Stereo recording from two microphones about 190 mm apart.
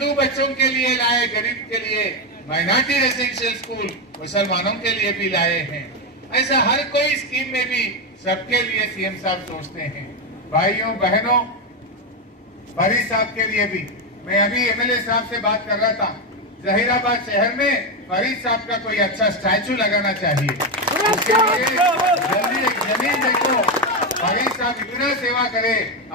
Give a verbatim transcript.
बच्चों के लिए लाए, गरीब के लिए माइनॉरिटी रेजिडेंशियल स्कूल मुसलमानों के लिए भी लाए हैं। ऐसा हर कोई स्कीम में भी सबके लिए सीएम साहब सोचते हैं। भाइयों बहनों, फरीद साहब के लिए भी मैं अभी एमएलए साहब से बात कर रहा था, जहीराबाद शहर में फरीद साहब का कोई अच्छा स्टैचू लगाना चाहिए। उसके लिए जल्दी एक जमीन देखो, फरीद साहब इतना सेवा करे।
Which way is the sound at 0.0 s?
60° left (ahead or behind).